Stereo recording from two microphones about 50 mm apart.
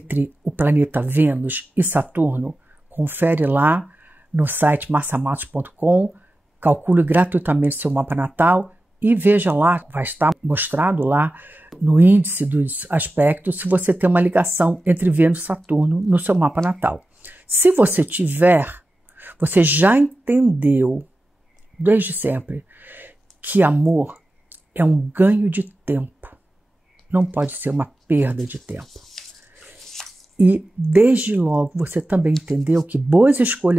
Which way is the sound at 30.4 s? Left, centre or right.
Right.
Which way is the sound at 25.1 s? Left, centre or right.
Right.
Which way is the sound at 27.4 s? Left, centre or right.
Right.